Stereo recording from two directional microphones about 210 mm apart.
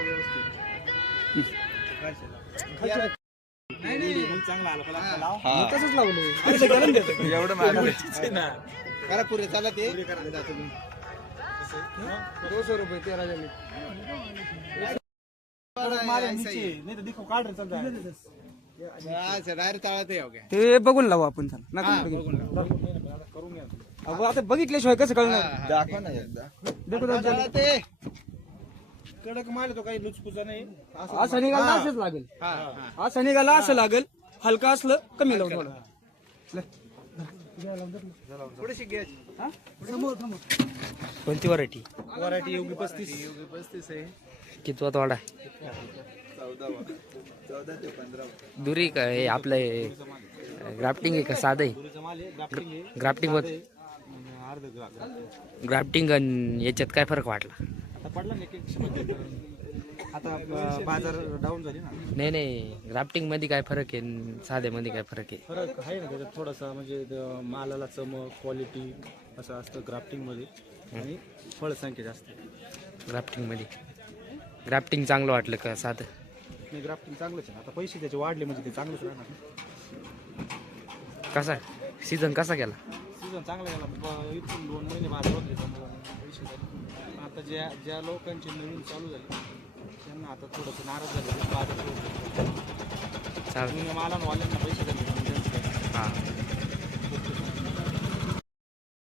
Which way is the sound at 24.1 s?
20° left (ahead or behind).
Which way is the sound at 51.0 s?
20° right (ahead or behind).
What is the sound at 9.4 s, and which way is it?
Speech, 35° right (ahead or behind).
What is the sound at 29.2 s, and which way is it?
A man's voice, 35° left (ahead or behind).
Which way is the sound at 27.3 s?
55° right (ahead or behind).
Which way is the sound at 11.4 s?
55° left (ahead or behind).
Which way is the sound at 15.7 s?
30° right (ahead or behind).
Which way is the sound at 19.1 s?
45° right (ahead or behind).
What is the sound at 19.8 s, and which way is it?
Speech, 35° right (ahead or behind).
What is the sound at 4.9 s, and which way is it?
Speech, 55° right (ahead or behind).